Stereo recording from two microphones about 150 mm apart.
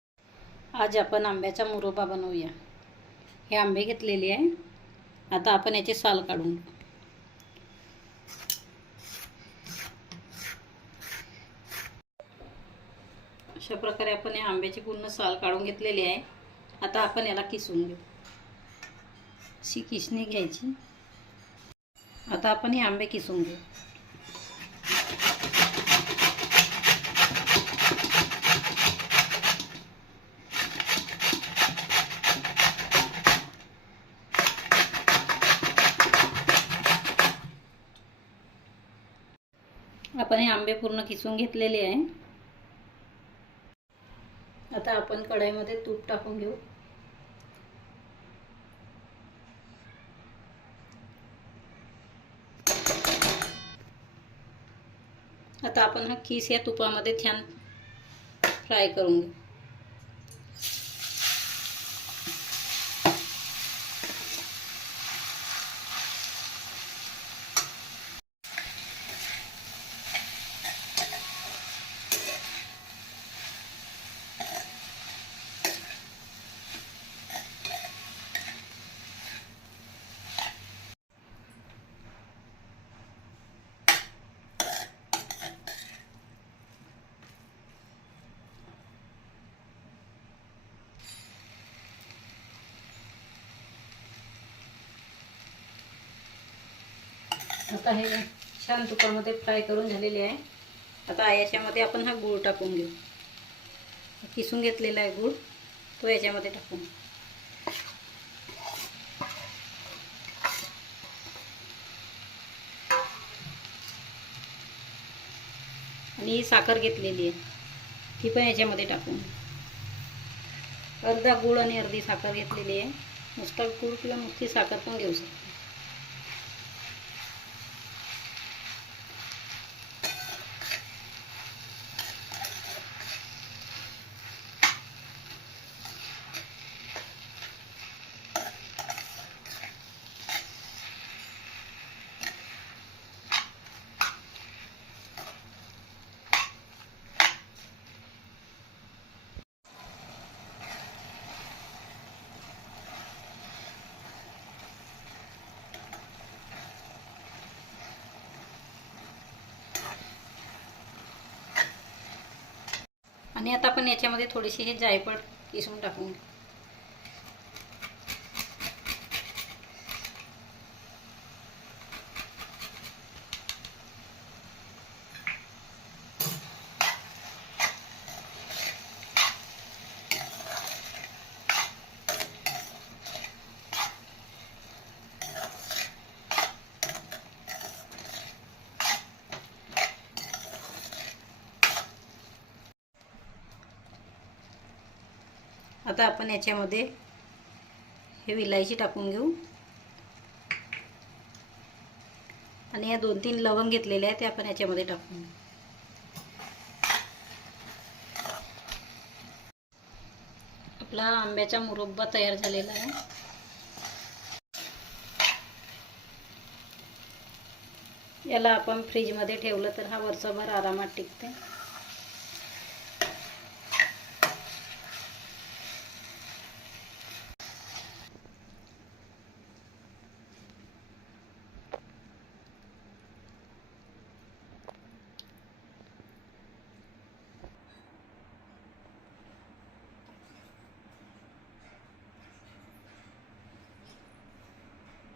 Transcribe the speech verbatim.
आज आपण आंब्याचा मुरब्बा बनवूया। हे आंबे घेतलेले आहे। आता आपण याची साल काढून अशा प्रकारे आपण या आंब्याची पूर्ण साल काढून घेतलेली आहे। आता आपण याला किसून घेऊ। अशी किसणी घ्यायची। आता आपण हे आंबे किसून घेऊ। आपण हे आंबे पूर्ण किसून घेतलेले आहे। आता आपण कढईमध्ये तूप टाकून घेऊ। आता आपण हा किस या तुपामध्ये छान फ्राय करून घेऊ। आता हे छान तुपामध्ये फ्राय करून झालेले आहे। आता याच्यामध्ये आपण हा गूळ टाकून घेऊ। किसून घेतलेला आहे गूळ, तो याच्यामध्ये टाकून आणि ही साखर घेतलेली आहे ती पण याच्यामध्ये टाकून। अर्धा गूळ आणि अर्धी साखर घेतलेली आहे। नुसता गूळ किंवा नुसती साखर पण घेऊ शकतो। आणि आता आपण याच्यामध्ये थोडीशी हे जायफळ किसून टाकून घेऊ। आता आपण याच्यामध्ये हे विलायची टाकून घेऊ आणि या दोन तीन लवंग घेतलेले आहेत ते आपण याच्यामध्ये टाकून घेऊ। आपला आंब्याचा मुरब्बा तयार झालेला आहे। याला आपण फ्रीजमध्ये ठेवलं तर हा वर्षभर आरामात टिकते।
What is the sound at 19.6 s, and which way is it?
Speech, 60° left (ahead or behind).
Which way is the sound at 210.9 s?
50° left (ahead or behind).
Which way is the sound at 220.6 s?
35° left (ahead or behind).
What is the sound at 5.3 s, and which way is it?
A woman's voice, 45° left (ahead or behind).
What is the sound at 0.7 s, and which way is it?
Speech, 45° left (ahead or behind).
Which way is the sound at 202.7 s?
60° left (ahead or behind).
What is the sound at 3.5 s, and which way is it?
A woman's voice, 60° left (ahead or behind).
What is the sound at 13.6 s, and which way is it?
Speech, 55° left (ahead or behind).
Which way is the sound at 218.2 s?
45° left (ahead or behind).